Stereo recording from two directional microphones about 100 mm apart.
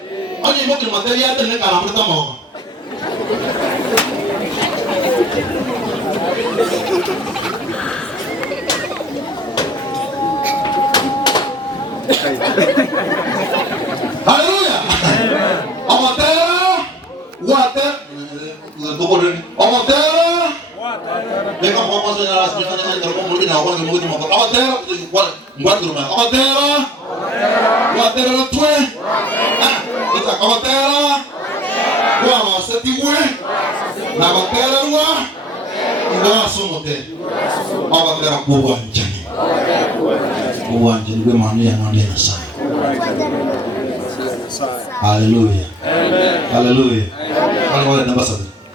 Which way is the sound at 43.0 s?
25° left (ahead or behind).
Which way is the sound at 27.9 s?
15° right (ahead or behind).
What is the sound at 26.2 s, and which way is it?
Music, 10° right (ahead or behind).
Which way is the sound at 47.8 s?
15° right (ahead or behind).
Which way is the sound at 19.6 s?
40° right (ahead or behind).